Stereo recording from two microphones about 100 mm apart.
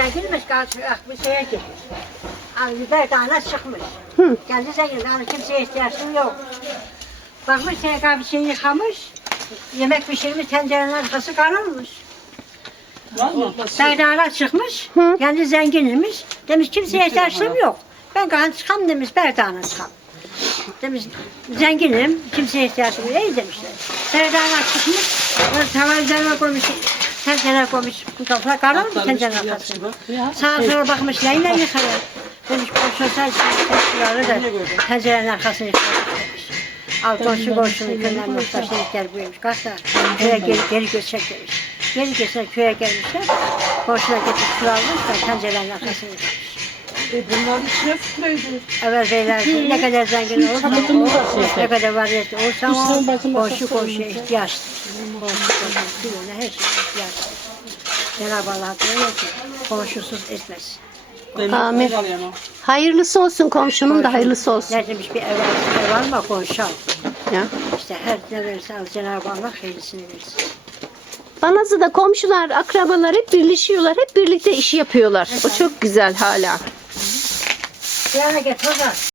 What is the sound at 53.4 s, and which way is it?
Speech, centre (ahead or behind).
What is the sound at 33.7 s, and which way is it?
Speech, 10° right (ahead or behind).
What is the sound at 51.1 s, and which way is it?
Speech, 20° right (ahead or behind).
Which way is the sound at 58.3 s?
5° left (ahead or behind).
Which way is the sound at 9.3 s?
30° right (ahead or behind).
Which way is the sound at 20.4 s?
75° right (ahead or behind).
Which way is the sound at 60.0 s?
Centre (ahead or behind).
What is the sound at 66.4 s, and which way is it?
Speech, 5° right (ahead or behind).